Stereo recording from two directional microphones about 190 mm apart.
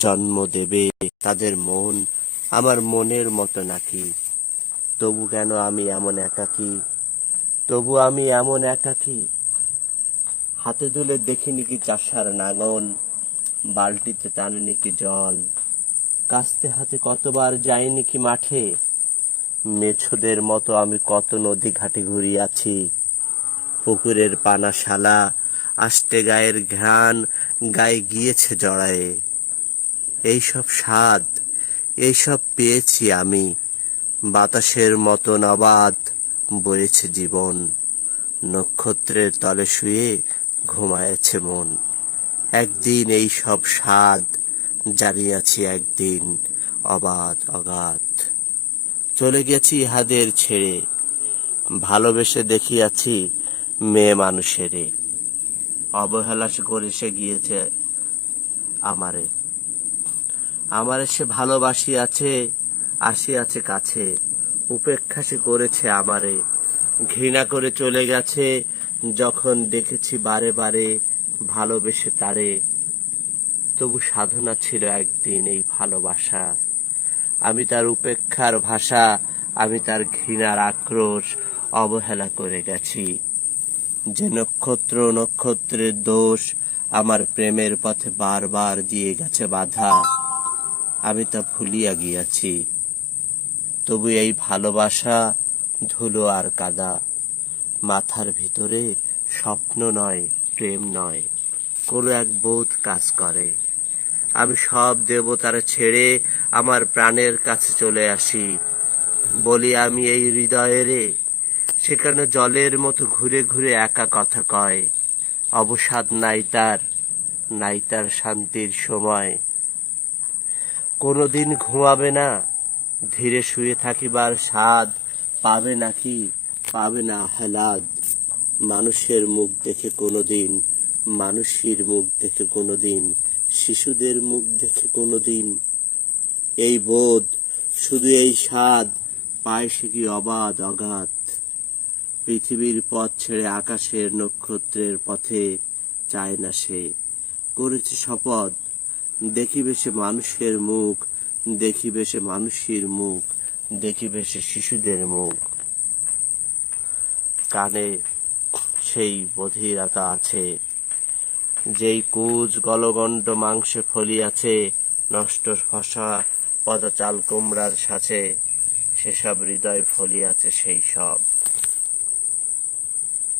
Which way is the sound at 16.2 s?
30° right (ahead or behind).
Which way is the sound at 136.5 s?
25° right (ahead or behind).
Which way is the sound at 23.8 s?
35° left (ahead or behind).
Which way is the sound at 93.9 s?
Centre (ahead or behind).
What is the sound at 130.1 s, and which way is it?
Speech, 25° right (ahead or behind).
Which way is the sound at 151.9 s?
5° right (ahead or behind).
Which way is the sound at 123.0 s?
Centre (ahead or behind).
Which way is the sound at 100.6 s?
20° right (ahead or behind).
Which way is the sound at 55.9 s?
5° right (ahead or behind).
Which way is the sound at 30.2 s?
55° left (ahead or behind).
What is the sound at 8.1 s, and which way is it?
Speech, 15° right (ahead or behind).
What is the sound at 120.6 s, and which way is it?
Speech, 20° left (ahead or behind).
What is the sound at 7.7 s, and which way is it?
Cricket, centre (ahead or behind).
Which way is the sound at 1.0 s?
45° left (ahead or behind).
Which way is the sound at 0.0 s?
25° left (ahead or behind).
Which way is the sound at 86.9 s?
5° right (ahead or behind).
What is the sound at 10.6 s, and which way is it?
Speech, 30° right (ahead or behind).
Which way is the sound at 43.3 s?
55° left (ahead or behind).